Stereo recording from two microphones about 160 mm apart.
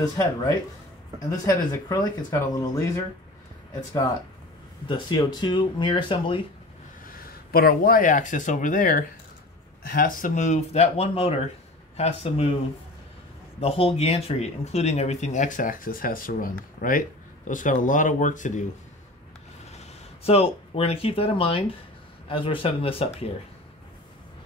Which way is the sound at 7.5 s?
65° left (ahead or behind).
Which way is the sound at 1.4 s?
25° left (ahead or behind).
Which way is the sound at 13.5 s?
40° left (ahead or behind).